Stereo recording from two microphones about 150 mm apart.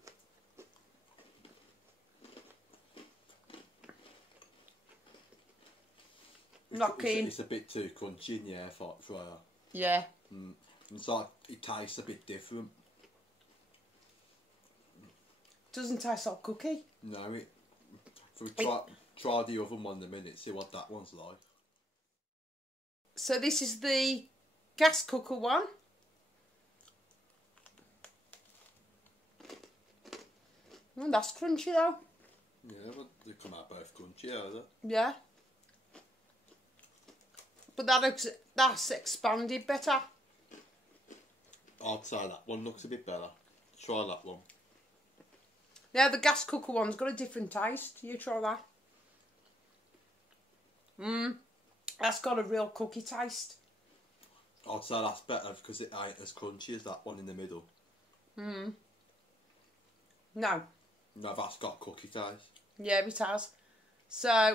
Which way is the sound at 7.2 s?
40° left (ahead or behind).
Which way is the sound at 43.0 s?
50° left (ahead or behind).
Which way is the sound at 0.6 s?
20° right (ahead or behind).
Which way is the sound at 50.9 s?
5° right (ahead or behind).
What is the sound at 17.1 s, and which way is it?
Speech, 40° left (ahead or behind).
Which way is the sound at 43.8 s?
50° left (ahead or behind).